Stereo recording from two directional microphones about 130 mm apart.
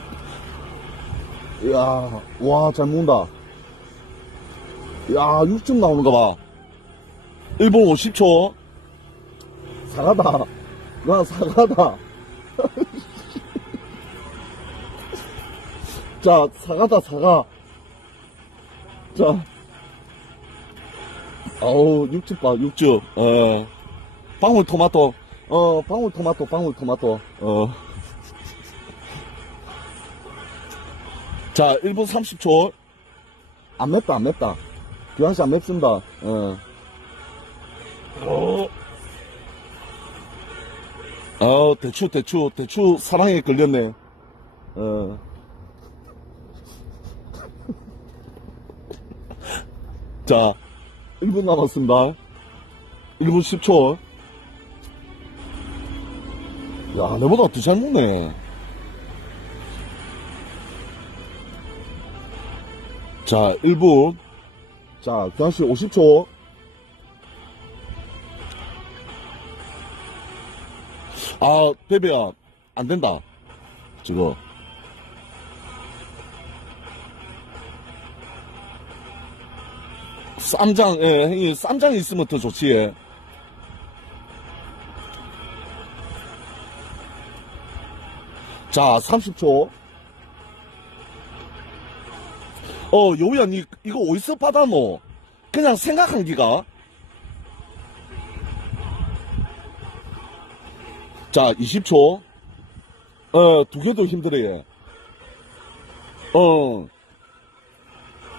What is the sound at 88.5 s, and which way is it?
A man's voice, 60° left (ahead or behind).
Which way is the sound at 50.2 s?
75° left (ahead or behind).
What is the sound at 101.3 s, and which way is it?
Speech, 55° left (ahead or behind).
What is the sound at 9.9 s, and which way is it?
A man's voice, 35° left (ahead or behind).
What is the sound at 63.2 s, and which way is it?
Speech, 60° left (ahead or behind).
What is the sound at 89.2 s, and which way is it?
Speech, 35° left (ahead or behind).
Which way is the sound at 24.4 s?
60° left (ahead or behind).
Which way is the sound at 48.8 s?
80° left.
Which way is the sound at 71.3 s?
75° left (ahead or behind).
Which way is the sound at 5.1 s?
35° left (ahead or behind).